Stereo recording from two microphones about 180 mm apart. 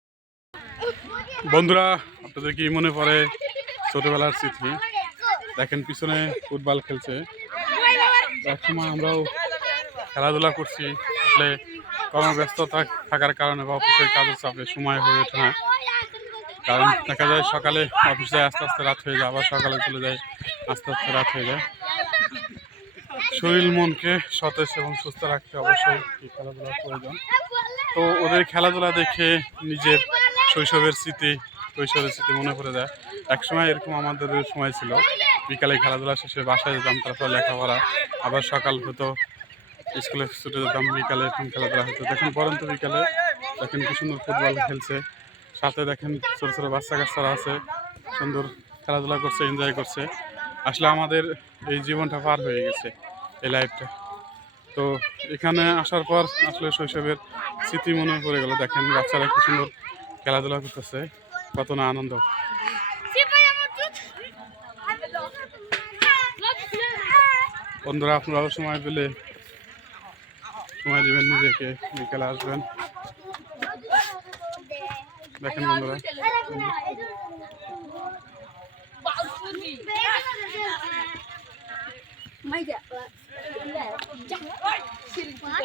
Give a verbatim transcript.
বন্ধুরা, আপনাদের কি মনে পড়ে ছোটবেলার স্মৃতি? দেখেন পিছনে ফুটবল খেলছে। একসময় আমরাও খেলাধুলা করছি, আসলে কর্মব্যস্ত থাকার কারণে বা অফিসের কাজের চাপে সময় হয়ে ওঠে না। কারণ দেখা যায় সকালে অফিস যায়, আস্তে আস্তে রাত হয়ে যায়, আবার সকালে চলে যায়, আস্তে আস্তে রাত হয়ে যায়। শরীর মনকে সতেজ এবং সুস্থ রাখতে অবশ্যই খেলাধুলার প্রয়োজন। তো ওদের খেলাধুলা দেখে নিজের শৈশবের স্মৃতি কৈশোরের স্মৃতি মনে পড়ে যায়। একসময় এরকম আমাদের সময় ছিল, বিকালে খেলাধুলা শেষে বাসায় যেতাম, তারপর লেখাপড়া, আবার সকাল হতো স্কুলে ছুটে যেতাম, বিকালে এখন খেলাধুলা হতো। দেখেন পরন্ত বিকালে দেখেন কি সুন্দর ফুটবল খেলছে, সাথে দেখেন ছোটো ছোটো বাচ্চা কাচ্চারা আছে, সুন্দর খেলাধুলা করছে, এনজয় করছে। আসলে আমাদের এই জীবনটা পার হয়ে গেছে, এই লাইফটা। তো এখানে আসার পর আসলে শৈশবের স্মৃতি মনে পড়ে গেল। দেখেন বাচ্চারা কি সুন্দর খেলাধুলা করতেছে, কত না আনন্দ। বন্ধুরা, আপনারাও সময় পেলে সময় দেবেন, নিজেকে বিকেলে আসবেন। দেখেন বন্ধুরা,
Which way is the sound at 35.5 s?
10° right (ahead or behind).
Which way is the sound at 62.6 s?
50° right (ahead or behind).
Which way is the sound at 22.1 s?
60° left (ahead or behind).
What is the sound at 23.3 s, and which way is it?
Speech, 10° right (ahead or behind).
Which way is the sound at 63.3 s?
35° left (ahead or behind).